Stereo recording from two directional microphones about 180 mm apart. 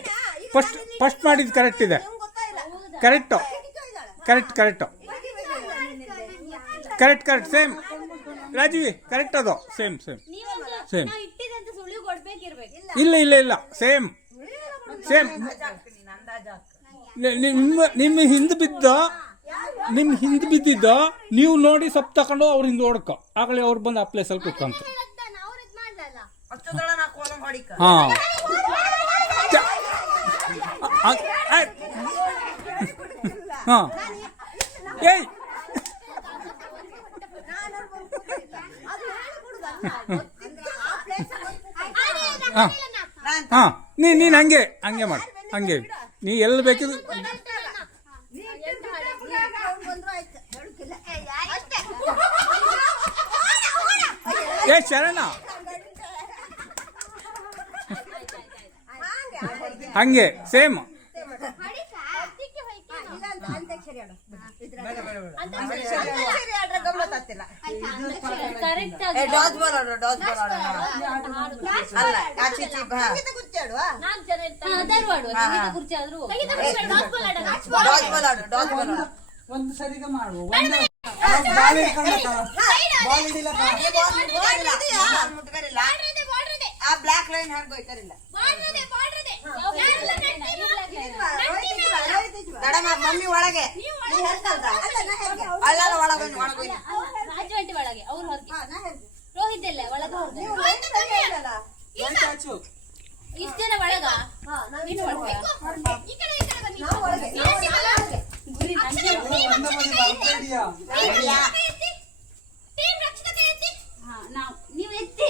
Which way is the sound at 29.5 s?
20° right (ahead or behind).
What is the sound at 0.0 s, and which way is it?
Speech, 15° right (ahead or behind).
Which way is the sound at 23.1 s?
35° right (ahead or behind).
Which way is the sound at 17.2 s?
20° right (ahead or behind).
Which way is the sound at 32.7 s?
15° right (ahead or behind).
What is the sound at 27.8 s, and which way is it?
Fowl, 20° right (ahead or behind).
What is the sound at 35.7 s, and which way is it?
Slap, 15° right (ahead or behind).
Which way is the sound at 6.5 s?
15° right (ahead or behind).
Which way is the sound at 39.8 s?
15° right (ahead or behind).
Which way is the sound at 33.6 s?
15° right (ahead or behind).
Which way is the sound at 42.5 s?
20° right (ahead or behind).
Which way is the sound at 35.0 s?
15° right (ahead or behind).